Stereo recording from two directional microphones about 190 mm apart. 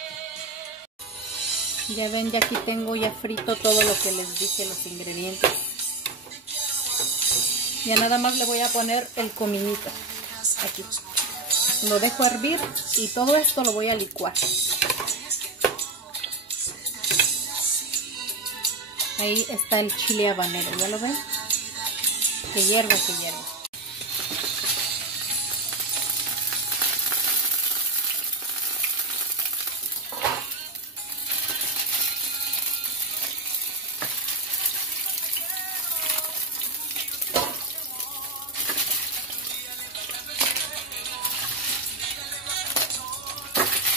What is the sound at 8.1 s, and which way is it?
Speech, 40° left (ahead or behind).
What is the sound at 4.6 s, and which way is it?
Speech, 30° left (ahead or behind).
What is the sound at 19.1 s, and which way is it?
Speech, 30° left (ahead or behind).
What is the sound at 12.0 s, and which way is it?
Speech, 25° left (ahead or behind).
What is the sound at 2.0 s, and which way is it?
Speech, 25° left (ahead or behind).